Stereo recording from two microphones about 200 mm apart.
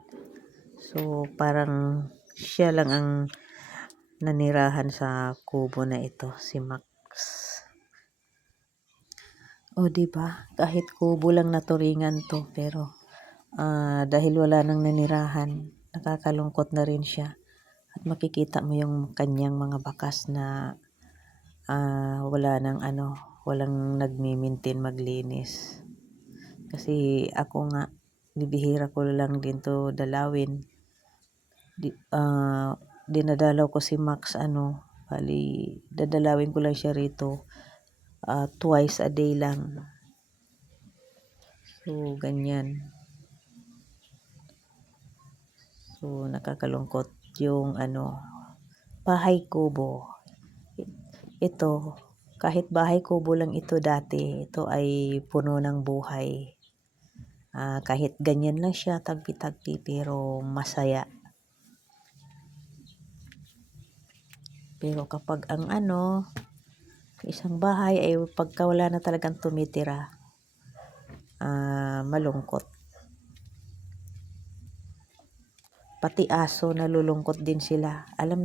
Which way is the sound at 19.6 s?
Centre (ahead or behind).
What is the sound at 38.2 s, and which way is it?
Speech, centre (ahead or behind).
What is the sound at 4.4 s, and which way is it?
Speech, 5° right (ahead or behind).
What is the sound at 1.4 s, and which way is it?
Speech, 10° right (ahead or behind).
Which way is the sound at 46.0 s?
5° left (ahead or behind).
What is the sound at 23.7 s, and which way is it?
Speech, 15° left (ahead or behind).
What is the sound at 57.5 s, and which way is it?
Speech, centre (ahead or behind).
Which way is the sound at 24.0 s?
Centre (ahead or behind).